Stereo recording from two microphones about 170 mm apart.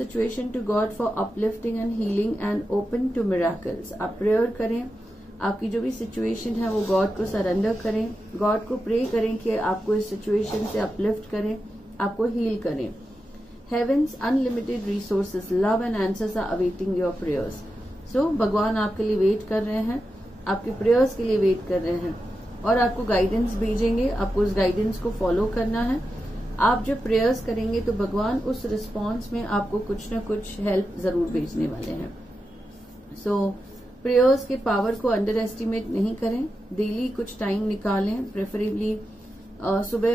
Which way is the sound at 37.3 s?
10° left (ahead or behind).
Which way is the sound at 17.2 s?
15° left (ahead or behind).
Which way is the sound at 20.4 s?
Centre (ahead or behind).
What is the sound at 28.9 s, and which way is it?
A woman's voice, 5° left (ahead or behind).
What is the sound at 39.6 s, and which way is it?
Speech, 10° left (ahead or behind).